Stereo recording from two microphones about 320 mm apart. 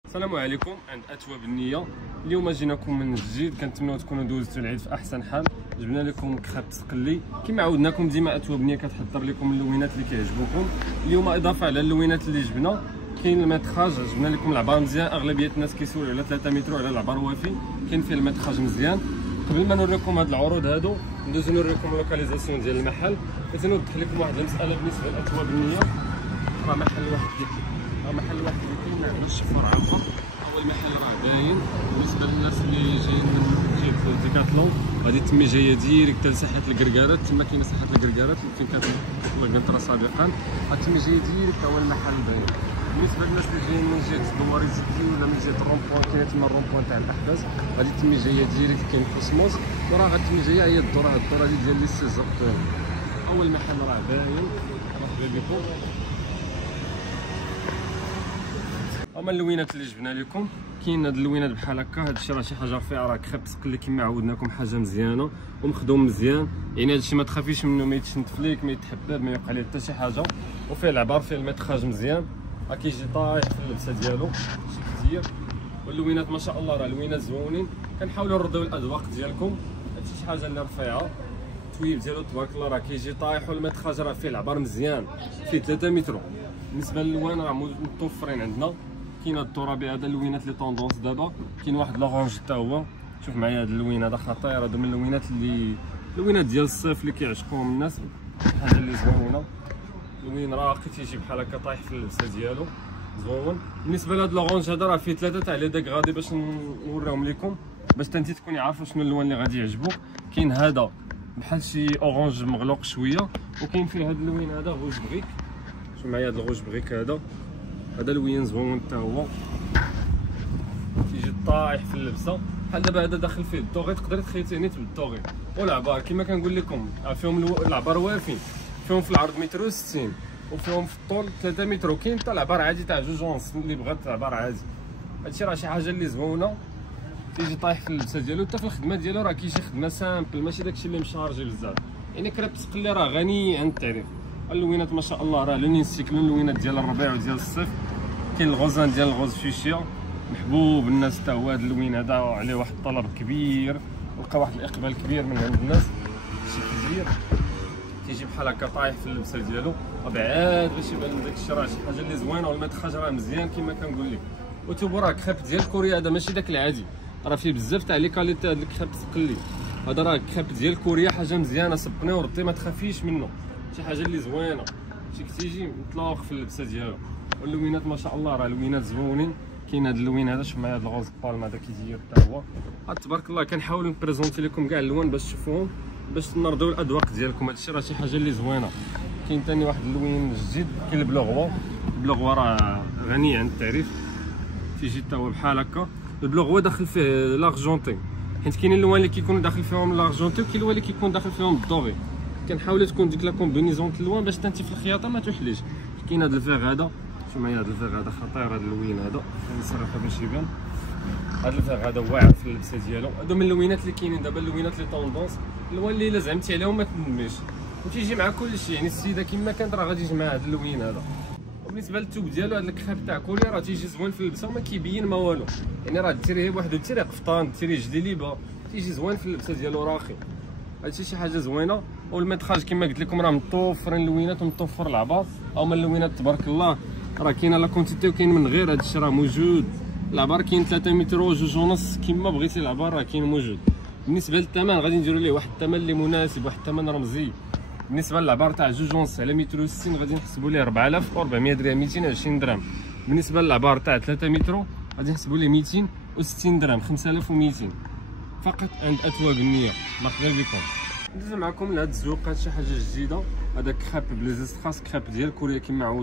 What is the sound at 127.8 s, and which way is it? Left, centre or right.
Speech, centre.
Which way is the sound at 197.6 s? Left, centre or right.
Centre.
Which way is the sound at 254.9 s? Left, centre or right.
Centre.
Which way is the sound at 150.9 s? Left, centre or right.
Centre.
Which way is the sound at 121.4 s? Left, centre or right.
Centre.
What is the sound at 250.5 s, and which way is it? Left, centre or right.
Speech, centre.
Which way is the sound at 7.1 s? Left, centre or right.
Centre.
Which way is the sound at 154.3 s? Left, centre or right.
Centre.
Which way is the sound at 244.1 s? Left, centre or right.
Left.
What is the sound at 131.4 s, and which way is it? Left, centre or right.
Speech, centre.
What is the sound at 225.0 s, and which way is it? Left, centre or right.
Speech, centre.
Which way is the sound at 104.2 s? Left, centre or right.
Centre.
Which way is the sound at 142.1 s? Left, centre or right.
Left.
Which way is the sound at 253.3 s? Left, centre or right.
Centre.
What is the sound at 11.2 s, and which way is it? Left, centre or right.
A man's voice, centre.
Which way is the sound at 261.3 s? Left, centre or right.
Centre.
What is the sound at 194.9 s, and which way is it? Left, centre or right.
A man's voice, centre.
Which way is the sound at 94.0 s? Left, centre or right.
Centre.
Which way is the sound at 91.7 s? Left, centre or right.
Centre.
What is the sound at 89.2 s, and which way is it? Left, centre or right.
Speech, centre.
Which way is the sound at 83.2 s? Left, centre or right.
Centre.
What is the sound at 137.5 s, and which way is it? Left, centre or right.
Speech, centre.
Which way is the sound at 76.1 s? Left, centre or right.
Centre.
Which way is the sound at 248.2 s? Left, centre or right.
Centre.